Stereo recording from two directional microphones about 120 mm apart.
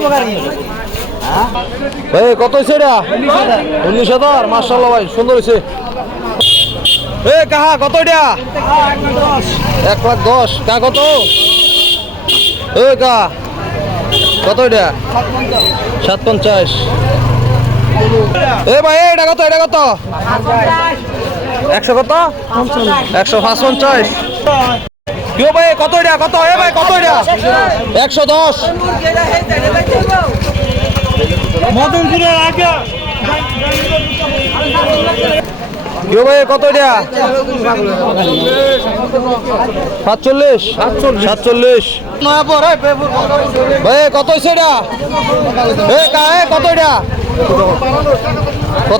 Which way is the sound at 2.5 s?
40° right (ahead or behind).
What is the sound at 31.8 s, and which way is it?
Speech, 25° right (ahead or behind).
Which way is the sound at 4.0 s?
55° right (ahead or behind).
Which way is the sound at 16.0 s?
50° right (ahead or behind).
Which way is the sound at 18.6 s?
25° right (ahead or behind).